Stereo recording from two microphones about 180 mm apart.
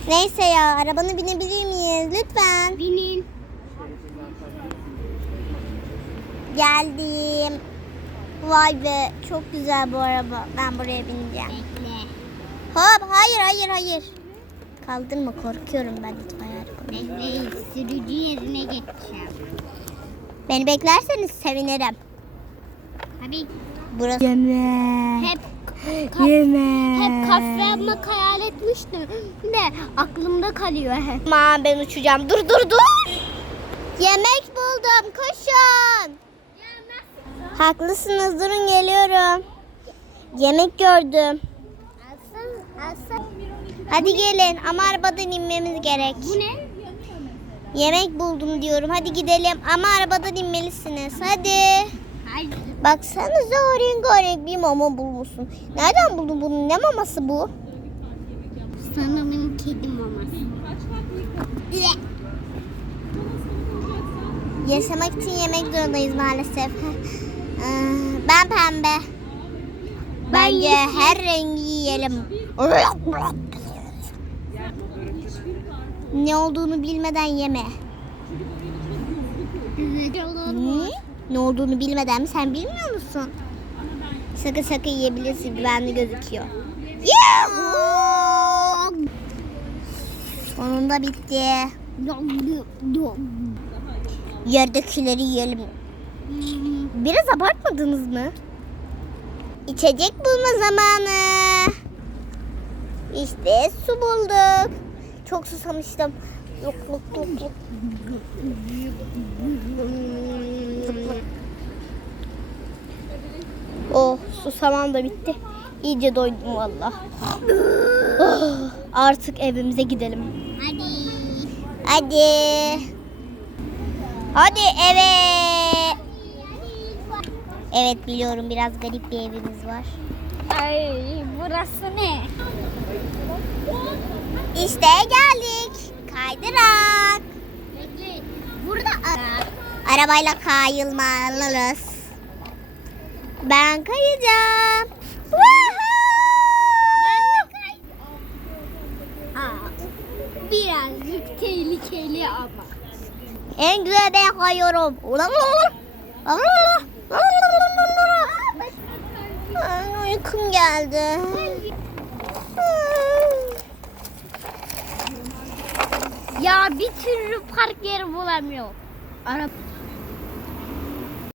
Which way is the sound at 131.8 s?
25° left (ahead or behind).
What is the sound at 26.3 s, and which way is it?
Child singing, 15° right (ahead or behind).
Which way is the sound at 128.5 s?
5° right (ahead or behind).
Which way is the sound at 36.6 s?
60° right (ahead or behind).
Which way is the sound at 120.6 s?
65° left (ahead or behind).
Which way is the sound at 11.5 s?
30° left (ahead or behind).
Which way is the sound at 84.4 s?
5° left (ahead or behind).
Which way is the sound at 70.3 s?
20° left (ahead or behind).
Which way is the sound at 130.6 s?
10° left (ahead or behind).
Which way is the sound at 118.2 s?
5° left (ahead or behind).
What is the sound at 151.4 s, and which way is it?
Speech, 25° left (ahead or behind).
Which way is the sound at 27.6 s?
30° left (ahead or behind).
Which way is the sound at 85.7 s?
5° left (ahead or behind).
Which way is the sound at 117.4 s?
65° left (ahead or behind).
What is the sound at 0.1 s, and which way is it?
Speech, 5° left (ahead or behind).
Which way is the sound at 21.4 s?
10° right (ahead or behind).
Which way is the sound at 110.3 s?
55° left (ahead or behind).